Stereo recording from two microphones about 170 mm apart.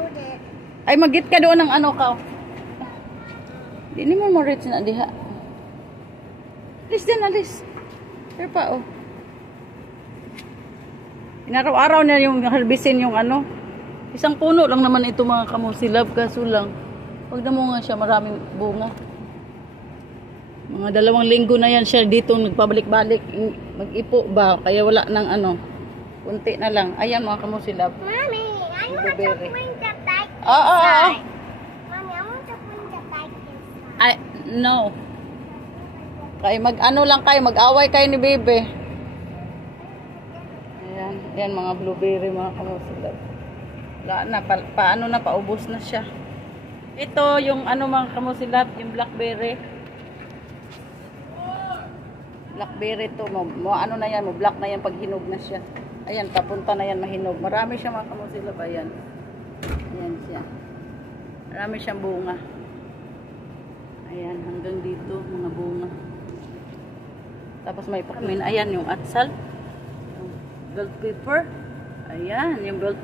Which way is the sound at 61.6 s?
10° left (ahead or behind).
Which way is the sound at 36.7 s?
30° right (ahead or behind).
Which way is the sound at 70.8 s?
10° right (ahead or behind).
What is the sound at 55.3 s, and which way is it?
Speech, 15° left (ahead or behind).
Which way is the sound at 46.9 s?
Centre (ahead or behind).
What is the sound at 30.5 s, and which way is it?
Speech, centre (ahead or behind).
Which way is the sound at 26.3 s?
10° right (ahead or behind).